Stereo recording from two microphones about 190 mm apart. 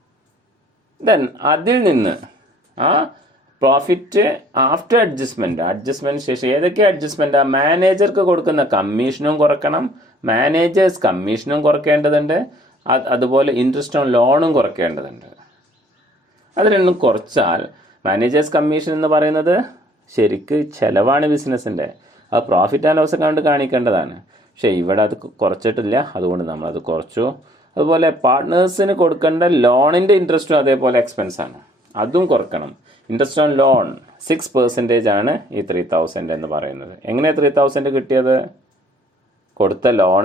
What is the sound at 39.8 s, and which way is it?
Speech, 20° right (ahead or behind).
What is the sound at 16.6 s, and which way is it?
Speech, 25° right (ahead or behind).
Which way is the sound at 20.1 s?
15° right (ahead or behind).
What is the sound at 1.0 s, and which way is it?
Speech, 20° right (ahead or behind).